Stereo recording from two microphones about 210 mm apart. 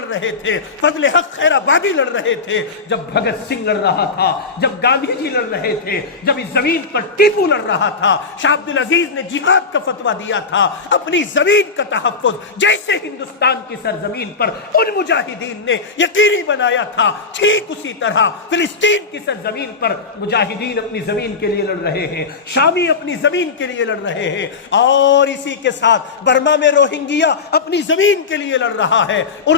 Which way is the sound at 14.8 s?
50° left (ahead or behind).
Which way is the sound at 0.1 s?
65° left (ahead or behind).